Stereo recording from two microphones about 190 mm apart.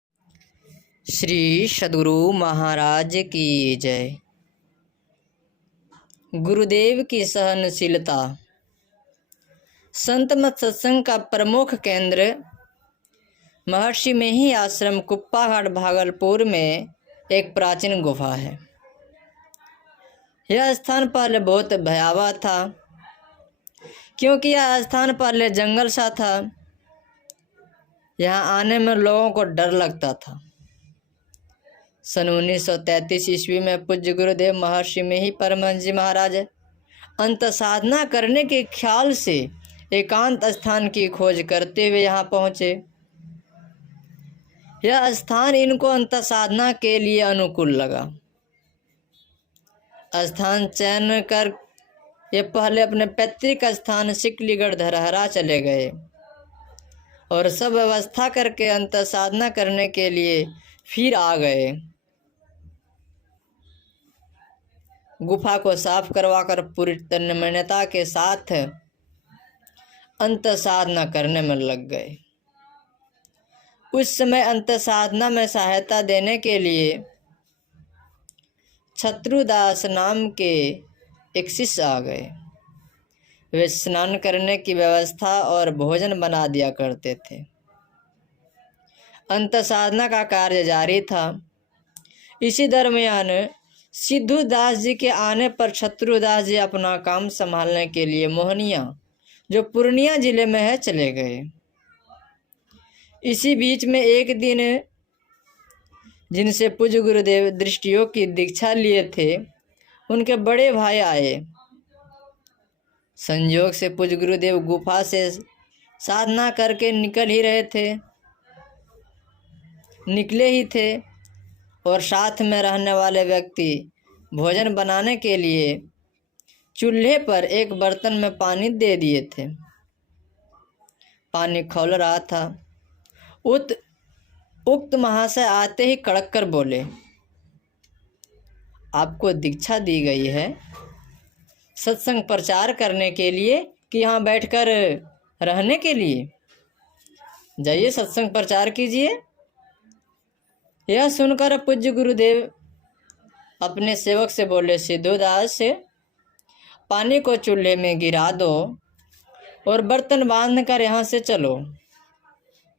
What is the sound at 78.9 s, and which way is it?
Speech, 40° left (ahead or behind).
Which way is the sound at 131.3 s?
40° left (ahead or behind).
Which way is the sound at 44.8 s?
45° left (ahead or behind).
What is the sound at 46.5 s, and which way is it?
Speech, 45° left (ahead or behind).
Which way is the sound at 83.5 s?
40° left (ahead or behind).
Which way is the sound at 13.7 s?
45° left (ahead or behind).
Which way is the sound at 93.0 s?
40° left (ahead or behind).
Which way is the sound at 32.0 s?
40° left (ahead or behind).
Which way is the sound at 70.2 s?
40° left (ahead or behind).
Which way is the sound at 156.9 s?
35° left (ahead or behind).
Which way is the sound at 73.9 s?
40° left (ahead or behind).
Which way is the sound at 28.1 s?
50° left (ahead or behind).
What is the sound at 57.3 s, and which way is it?
Speech, 40° left (ahead or behind).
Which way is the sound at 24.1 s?
40° left (ahead or behind).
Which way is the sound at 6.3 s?
45° left (ahead or behind).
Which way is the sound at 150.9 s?
40° left (ahead or behind).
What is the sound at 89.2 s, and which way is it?
Speech, 40° left (ahead or behind).